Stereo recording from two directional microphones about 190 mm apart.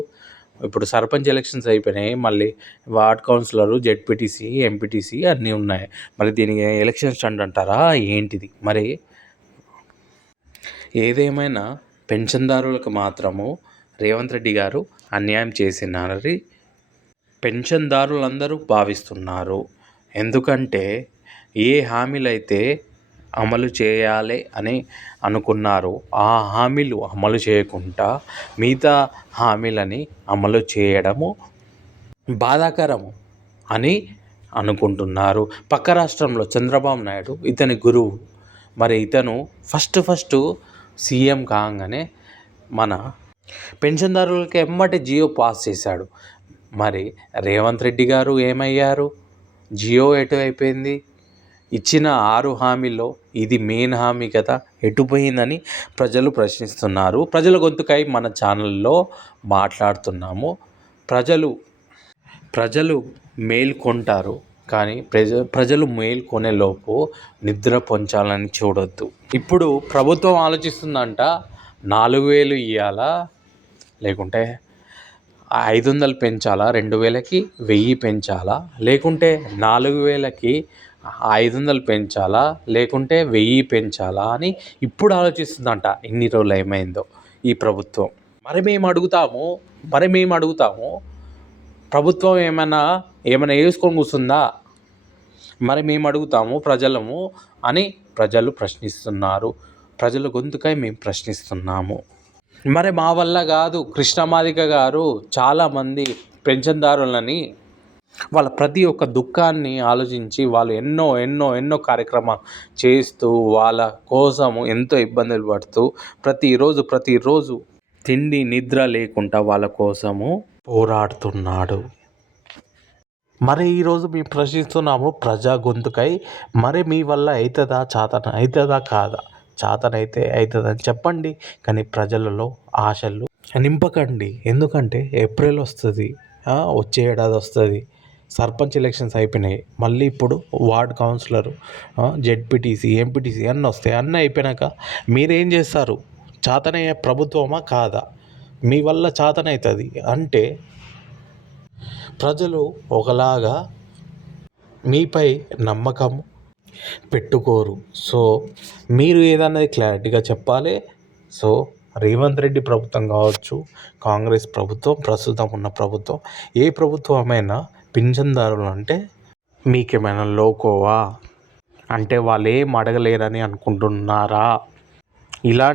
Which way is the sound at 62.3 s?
10° right (ahead or behind).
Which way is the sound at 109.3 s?
25° left (ahead or behind).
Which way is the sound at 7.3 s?
5° left (ahead or behind).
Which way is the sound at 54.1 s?
Centre (ahead or behind).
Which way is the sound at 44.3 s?
Centre (ahead or behind).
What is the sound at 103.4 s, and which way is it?
Speech, 20° left (ahead or behind).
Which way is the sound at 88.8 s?
Centre (ahead or behind).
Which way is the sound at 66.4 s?
25° left (ahead or behind).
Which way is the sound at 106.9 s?
25° left (ahead or behind).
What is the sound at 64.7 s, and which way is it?
Speech, 20° left (ahead or behind).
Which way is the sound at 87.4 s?
10° right (ahead or behind).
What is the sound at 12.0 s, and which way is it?
A man's voice, 10° right (ahead or behind).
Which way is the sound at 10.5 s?
20° right (ahead or behind).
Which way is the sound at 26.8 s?
10° left (ahead or behind).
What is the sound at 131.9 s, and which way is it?
Speech, 10° right (ahead or behind).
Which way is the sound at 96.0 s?
5° left (ahead or behind).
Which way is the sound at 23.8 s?
45° left (ahead or behind).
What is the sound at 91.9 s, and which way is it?
A man's voice, 5° left (ahead or behind).